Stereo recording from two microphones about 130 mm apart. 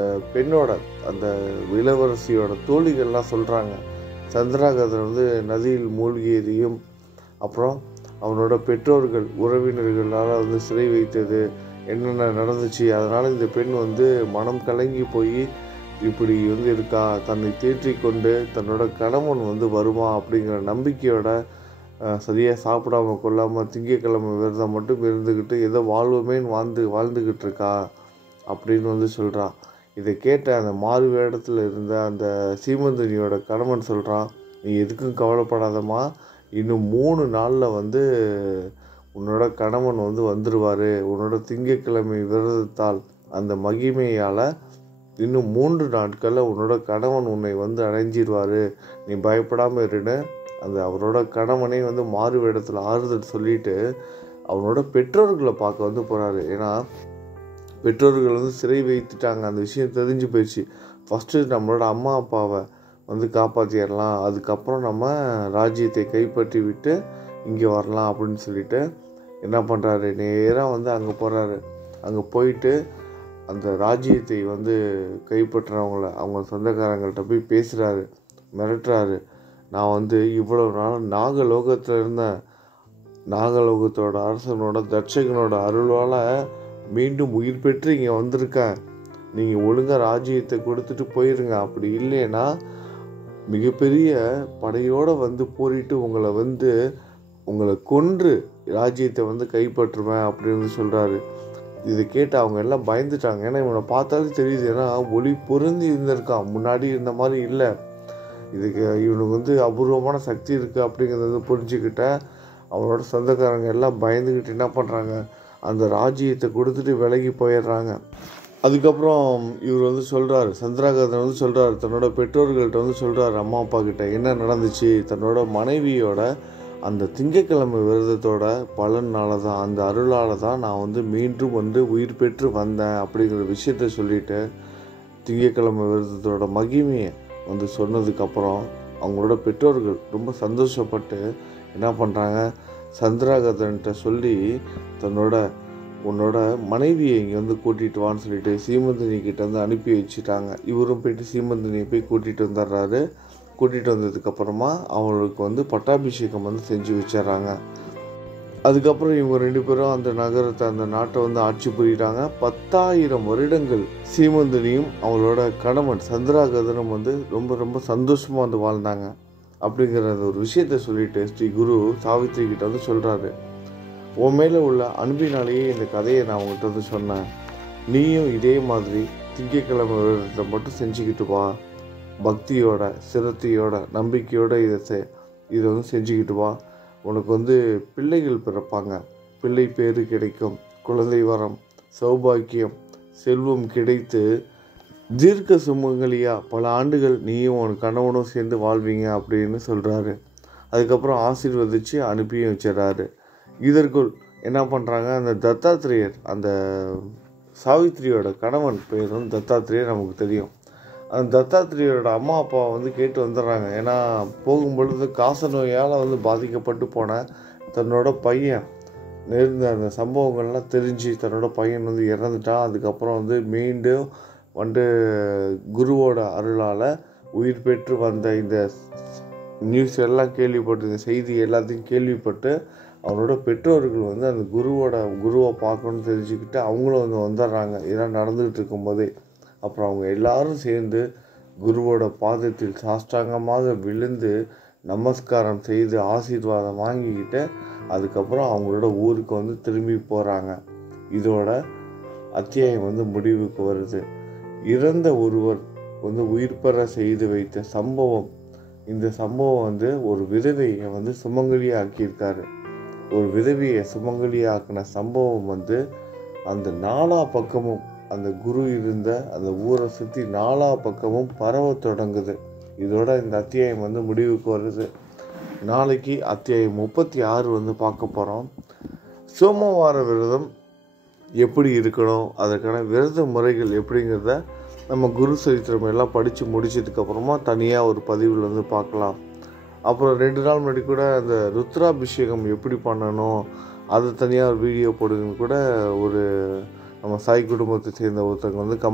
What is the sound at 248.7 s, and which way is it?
Speech, 30° right (ahead or behind).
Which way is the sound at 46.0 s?
30° right (ahead or behind).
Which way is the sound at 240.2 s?
30° right (ahead or behind).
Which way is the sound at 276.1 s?
35° right (ahead or behind).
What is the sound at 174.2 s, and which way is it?
A man's voice, 30° right (ahead or behind).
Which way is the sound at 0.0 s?
30° right (ahead or behind).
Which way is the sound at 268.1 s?
30° right (ahead or behind).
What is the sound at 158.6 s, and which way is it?
Speech, 35° right (ahead or behind).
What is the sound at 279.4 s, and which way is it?
Speech, 25° right (ahead or behind).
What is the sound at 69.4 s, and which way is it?
Speech, 30° right (ahead or behind).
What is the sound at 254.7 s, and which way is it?
Speech, 30° right (ahead or behind).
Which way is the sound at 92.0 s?
35° right (ahead or behind).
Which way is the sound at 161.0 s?
35° right (ahead or behind).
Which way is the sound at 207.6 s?
25° right (ahead or behind).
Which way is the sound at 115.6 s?
35° right (ahead or behind).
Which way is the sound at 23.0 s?
30° right (ahead or behind).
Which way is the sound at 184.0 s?
30° right (ahead or behind).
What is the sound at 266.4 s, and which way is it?
Speech, 30° right (ahead or behind).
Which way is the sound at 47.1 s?
20° right (ahead or behind).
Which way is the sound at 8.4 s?
30° right (ahead or behind).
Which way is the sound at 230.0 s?
35° right (ahead or behind).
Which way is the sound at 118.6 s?
40° right (ahead or behind).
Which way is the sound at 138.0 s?
35° right (ahead or behind).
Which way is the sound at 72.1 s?
30° right (ahead or behind).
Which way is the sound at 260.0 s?
30° right (ahead or behind).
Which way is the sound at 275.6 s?
40° right (ahead or behind).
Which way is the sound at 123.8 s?
40° right (ahead or behind).